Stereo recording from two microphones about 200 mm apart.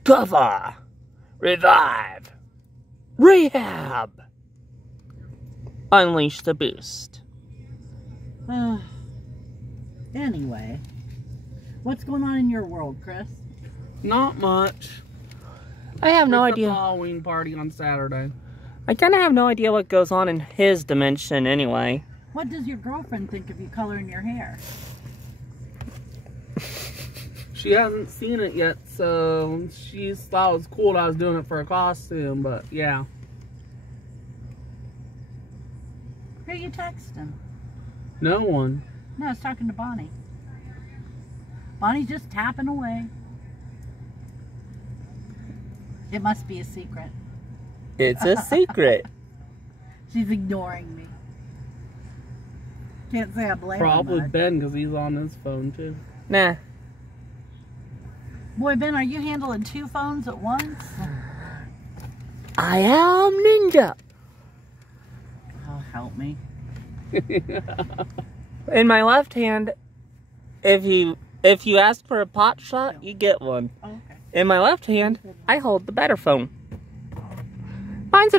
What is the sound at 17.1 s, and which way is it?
Speech, 50° left (ahead or behind).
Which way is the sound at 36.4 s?
Centre (ahead or behind).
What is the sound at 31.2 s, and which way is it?
Speech, 45° left (ahead or behind).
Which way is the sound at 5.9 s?
Centre (ahead or behind).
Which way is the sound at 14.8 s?
60° left (ahead or behind).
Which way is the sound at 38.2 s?
40° left (ahead or behind).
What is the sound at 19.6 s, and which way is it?
Speech, 5° left (ahead or behind).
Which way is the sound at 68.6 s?
10° right (ahead or behind).